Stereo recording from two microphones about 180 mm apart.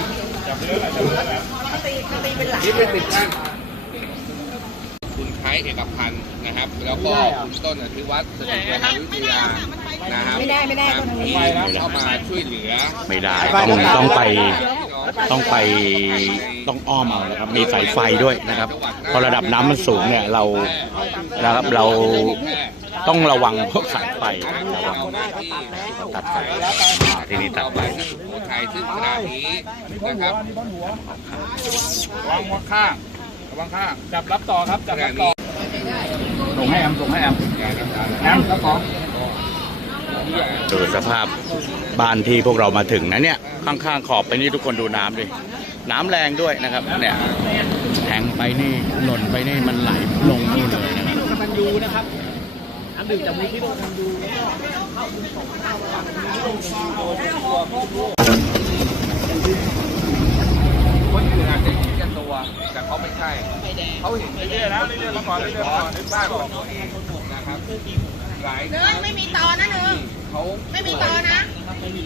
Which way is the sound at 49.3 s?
Centre (ahead or behind).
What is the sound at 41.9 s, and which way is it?
Speech, 30° right (ahead or behind).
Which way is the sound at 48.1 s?
Centre (ahead or behind).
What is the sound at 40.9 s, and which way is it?
Speech, 20° right (ahead or behind).